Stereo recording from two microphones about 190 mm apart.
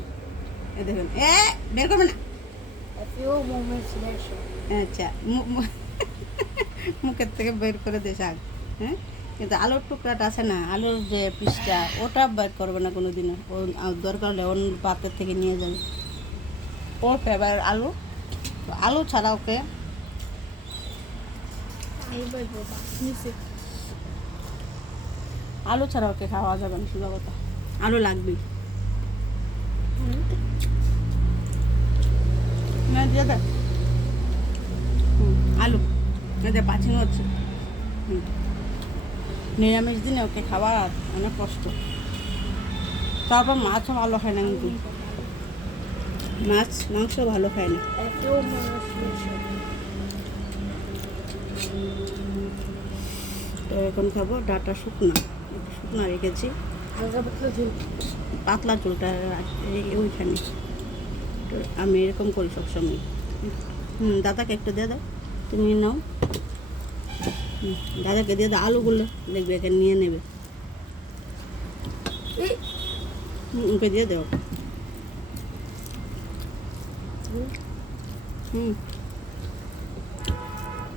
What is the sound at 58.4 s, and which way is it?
Speech, 45° left (ahead or behind).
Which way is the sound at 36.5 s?
45° left (ahead or behind).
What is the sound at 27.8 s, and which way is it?
Speech, 35° left (ahead or behind).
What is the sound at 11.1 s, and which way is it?
Speech, 20° left (ahead or behind).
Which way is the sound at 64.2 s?
40° left (ahead or behind).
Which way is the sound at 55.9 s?
45° left (ahead or behind).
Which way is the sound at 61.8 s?
40° left (ahead or behind).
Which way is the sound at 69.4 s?
45° left (ahead or behind).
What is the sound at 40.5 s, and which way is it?
Speech, 30° left (ahead or behind).